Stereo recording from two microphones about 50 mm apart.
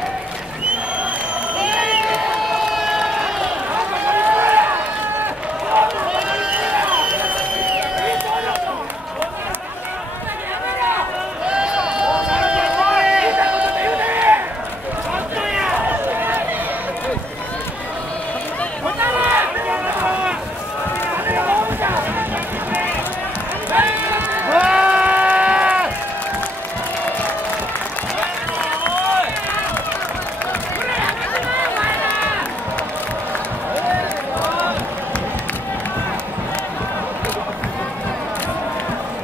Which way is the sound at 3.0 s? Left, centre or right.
Centre.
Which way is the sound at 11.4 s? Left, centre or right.
Centre.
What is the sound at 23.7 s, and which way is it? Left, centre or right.
Run, right.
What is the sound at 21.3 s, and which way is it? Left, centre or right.
Run, right.